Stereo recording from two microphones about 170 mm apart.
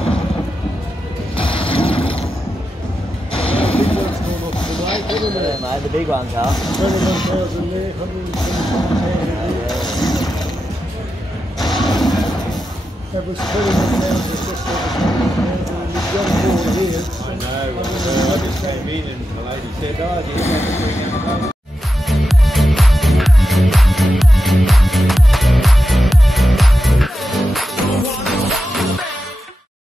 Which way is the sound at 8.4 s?
Centre (ahead or behind).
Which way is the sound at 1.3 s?
30° left (ahead or behind).